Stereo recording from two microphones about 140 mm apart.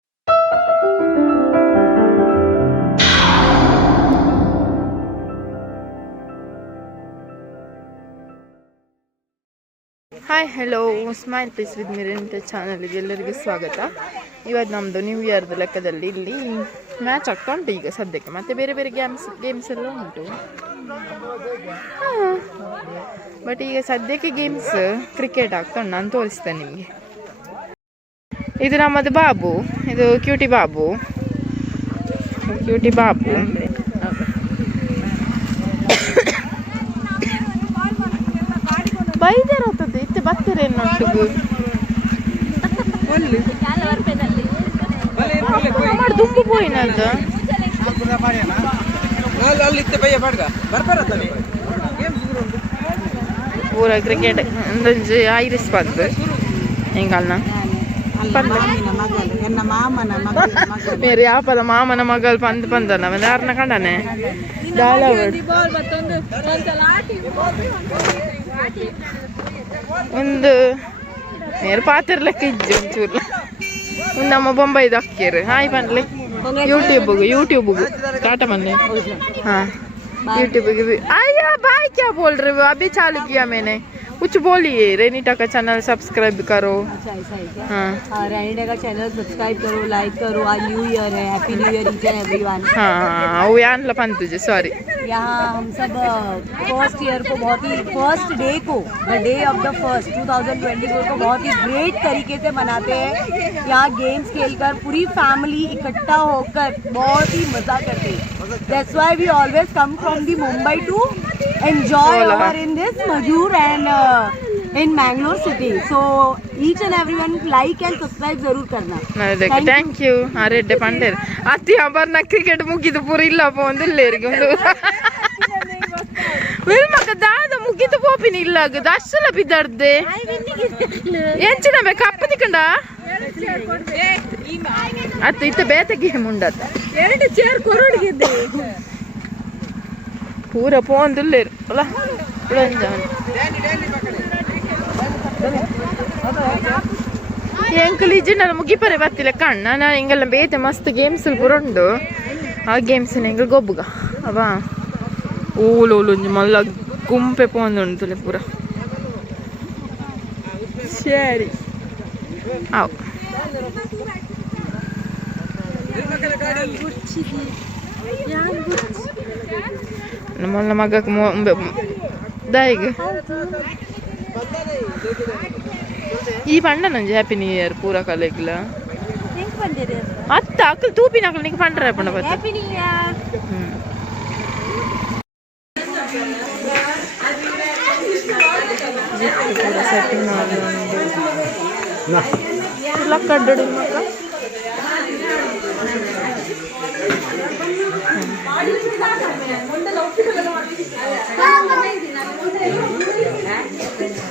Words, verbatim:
Hi hello smile please with ಮಿರಿಂಟ್ ಚಾನಲ್ಗೆ ಎಲ್ಲರಿಗೂ ಸ್ವಾಗತ. ಇವತ್ತು ನಮ್ಮದು ನ್ಯೂ ಇಯರ್ದು ಲೆಕ್ಕದಲ್ಲಿ ಇಲ್ಲಿ ಮ್ಯಾಚ್ ಆಗ್ತಾ ಉಂಟು ಈಗ ಸದ್ಯಕ್ಕೆ, ಮತ್ತು ಬೇರೆ ಬೇರೆ ಗೇಮ್ಸ್ ಗೇಮ್ಸ್ ಎಲ್ಲ ಉಂಟು. ಬಟ್ ಈಗ ಸದ್ಯಕ್ಕೆ ಗೇಮ್ಸ್ ಕ್ರಿಕೆಟ್ ಆಗ್ತಾ ಉಂಟು. ನಾನು ತೋರಿಸ್ತೇನೆ ನಿಮಗೆ. ಇದು ನಮ್ಮದು ಬಾಬು, ಇದು ಕ್ಯೂಟಿ ಬಾಬು, ಕ್ಯೂಟಿ ಬಾಬು. ಬೈದರ ಹೋಗ್ತದೆ ಇತ್ತೆ ಬರ್ತೀರಿ ನೊಟ್ಟಿಗೂ ಮಾಡಿ ದುಂಬು ಪೋಯಿನಂತ ಪೂರ ಕ್ರಿಕೆಟ್ ಒಂದೊಂದು ಐರಿಸ್ ಬಂದು ಹೆಂಗಲ್ನ ಬೇರೆ ಯಾಪದ ಮಾಮನ ಮಗಳು ಪಂದ್ ಪಂದ ನಾವೆಲ್ಲ ಯಾರನ್ನ ಕಂಡನೆ ಒಂದು ನೇರು ಪಾತಿರ್ಲೆಕ್ಕ ಇಜ್ಜಿ ಒಂಚೂರು ನಮ್ಮ ಬೊಂಬೈದು ಅಕ್ಕೇರು ಹಾಯ್ ಬನ್ಲಿ ಯೂಟ್ಯೂಬ್ಗೂ ಯೂಟ್ಯೂಬ್ಗೂ ಟಾಟಾ ಬನ್ನಿ. हाँ यूट्यूब आया भाई क्या बोल रहे हो, अभी चालू किया मैंने, कुछ बोलिए. रेनिटा का चैनल सब्सक्राइब करो. हाँ रेनिटा का चैनल सब्सक्राइब करो, लाइक करो. आज न्यू ईयर है, happy new year each and everyone. हाँ वो यान लपन तुझे सॉरी. यहाँ हम सब फर्स्ट ईयर को बहुत ही फर्स्ट डे को the day of the first two thousand twenty four को बहुत ही ग्रेट तरीके से मनाते हैं. यहाँ गेम्स खेलकर पूरी फैमिली इकट्ठा होकर बहुत ही मजा करते हैं. That's why we always come from the Mumbai to enjoy over in this Madhur and uh, in Mangalore city. So each and everyone like and subscribe जरूर करना. Thank you. अरे डिपेंडर आती हमार ना क्रिकेट मुकी तो पूरी इल्ला पोंद लेर गुंडू वेल मका दादा मुकी तो पोपी नहीं लग दाशला भी दर्द दे ये चिना में कप दिखंडा आती इत्ते बेते गेम उंडता ಎರಡು ಚೇರ್ ಕೊರಡಿಗಿದೆ ಪೂರ ಪೋಂದುಲ್ಲೇರು ಅಲ್ಲ ಉಳಂಜಾನ ಎಂಕಲ್ ಇಜ್ಜಿನಲ್ಲ ಮುಗಿಪರೆ ಬರ್ತಿಲ್ಲ ಕಣ್ಣ ನಾನು ಹಿಂಗೆಲ್ಲ ಬೇತೆ ಮಸ್ತ್ ಗೇಮ್ಸ್ ಪೂರ ಉಂಡು. ಆ ಗೇಮ್ಸ್ ಹೆಂಗೆ ಗೊಬ್ಬುಗ ಅವ ಓಲೋಲು ಮಲ್ಲ ಗುಂಪೆ ಪೋಂದುಂಟುಲೆ ಪೂರ ಸರಿ ಅವು ನಮ್ಮ ಮಗಕ್ಕೆ ದಾಯಿಗೆ ಈ ಪಂಡ ನಂಜಿ ಹ್ಯಾಪಿ ನ್ಯೂ ಇಯರ್ ಪೂರ ಕಲೆಗಿಲ್ಲ ಅತ್ತ ಅಕ್ಕಲ್ ತೂಪಿನ ಅಕ್ಕಲ್ ನಿಂಗೆ ಪಂಡ್ರ ಪಂಡ ಬತ್ತ ಸೆಟ್ಟಿಂಗ್ ಲಕ್ಕಡ್ಡು ಮಕ್ಕ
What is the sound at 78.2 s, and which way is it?
Speech, 50° left (ahead or behind).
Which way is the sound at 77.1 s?
55° left (ahead or behind).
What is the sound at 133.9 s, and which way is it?
Speech, 90° left.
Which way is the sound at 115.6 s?
5° right (ahead or behind).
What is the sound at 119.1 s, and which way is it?
A woman's voice, centre (ahead or behind).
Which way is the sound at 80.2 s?
25° left (ahead or behind).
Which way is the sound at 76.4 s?
35° left (ahead or behind).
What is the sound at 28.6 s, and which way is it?
Speech, centre (ahead or behind).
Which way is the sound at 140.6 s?
20° right (ahead or behind).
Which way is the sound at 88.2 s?
10° right (ahead or behind).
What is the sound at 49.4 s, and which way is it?
Speech, 65° left (ahead or behind).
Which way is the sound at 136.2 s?
20° left (ahead or behind).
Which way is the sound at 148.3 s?
Centre (ahead or behind).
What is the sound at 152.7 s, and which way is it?
Speech, 5° left (ahead or behind).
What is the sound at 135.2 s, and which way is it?
Speech, centre (ahead or behind).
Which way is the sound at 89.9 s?
35° left (ahead or behind).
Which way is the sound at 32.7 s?
Centre (ahead or behind).